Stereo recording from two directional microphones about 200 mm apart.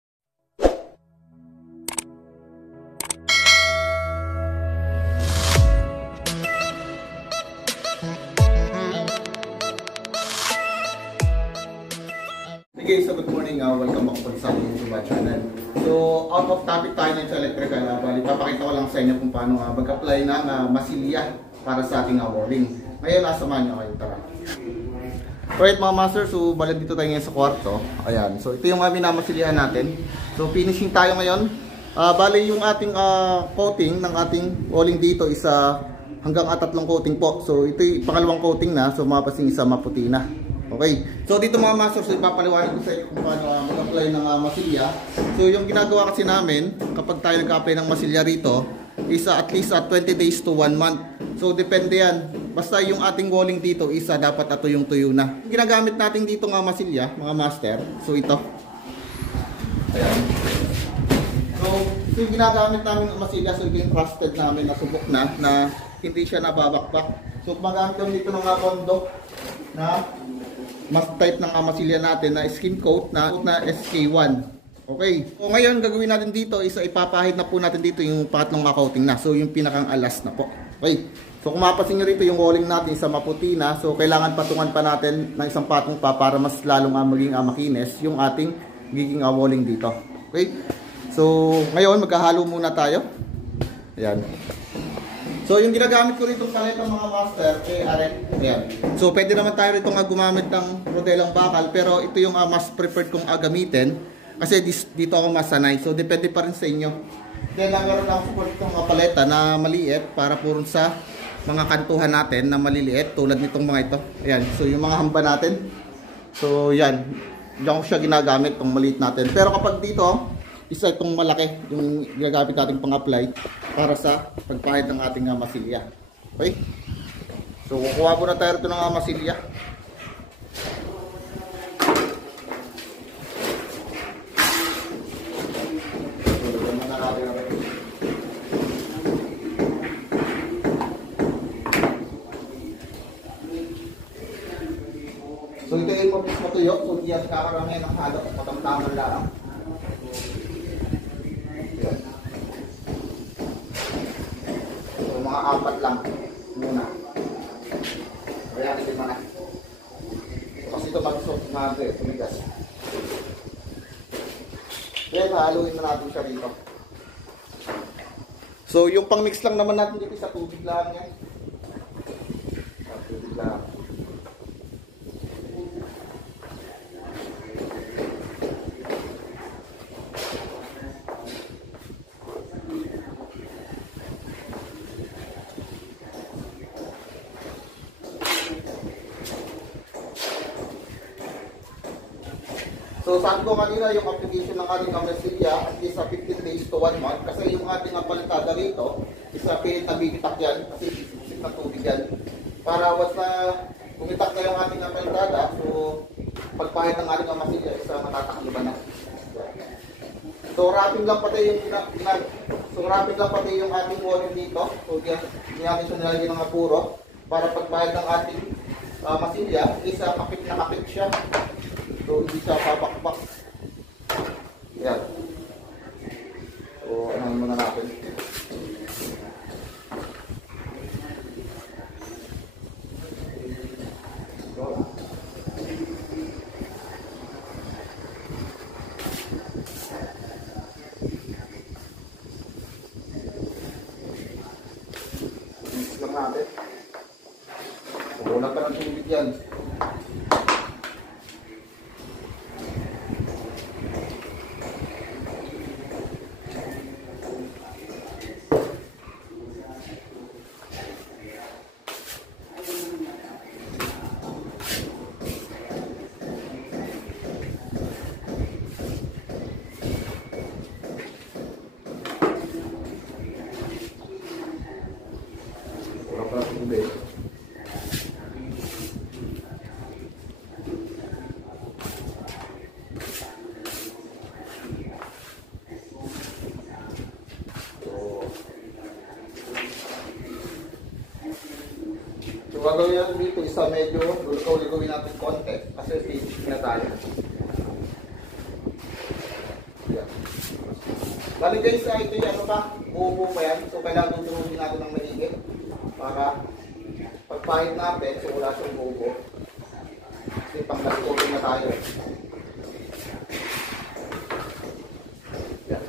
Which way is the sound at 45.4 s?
65° right (ahead or behind).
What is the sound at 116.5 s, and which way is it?
A man's voice, centre (ahead or behind).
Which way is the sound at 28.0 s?
15° right (ahead or behind).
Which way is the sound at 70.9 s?
60° right (ahead or behind).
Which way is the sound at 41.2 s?
50° right (ahead or behind).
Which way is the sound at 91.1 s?
15° right (ahead or behind).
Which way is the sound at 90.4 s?
Centre (ahead or behind).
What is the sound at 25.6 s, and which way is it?
A man's voice, 5° left (ahead or behind).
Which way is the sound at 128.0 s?
10° right (ahead or behind).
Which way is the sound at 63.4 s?
35° right (ahead or behind).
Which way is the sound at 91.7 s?
Centre (ahead or behind).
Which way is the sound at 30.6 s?
5° left (ahead or behind).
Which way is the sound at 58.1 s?
55° right (ahead or behind).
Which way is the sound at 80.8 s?
30° right (ahead or behind).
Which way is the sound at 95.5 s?
30° right (ahead or behind).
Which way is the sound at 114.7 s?
25° right (ahead or behind).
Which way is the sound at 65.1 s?
60° right (ahead or behind).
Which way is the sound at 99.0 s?
50° right (ahead or behind).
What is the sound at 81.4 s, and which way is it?
Speech, 10° right (ahead or behind).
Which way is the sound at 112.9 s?
55° right (ahead or behind).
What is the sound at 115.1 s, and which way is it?
A man's voice, 15° right (ahead or behind).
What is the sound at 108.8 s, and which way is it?
A man's voice, 55° right (ahead or behind).